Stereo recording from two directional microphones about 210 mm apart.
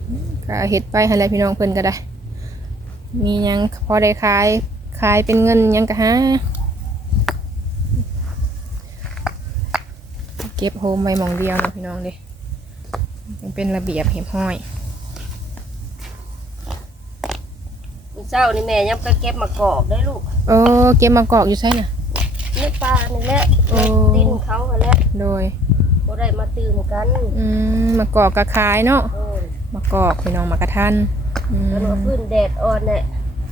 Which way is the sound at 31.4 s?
Centre (ahead or behind).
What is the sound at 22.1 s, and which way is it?
Speech, 5° right (ahead or behind).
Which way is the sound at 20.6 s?
15° right (ahead or behind).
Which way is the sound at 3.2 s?
20° right (ahead or behind).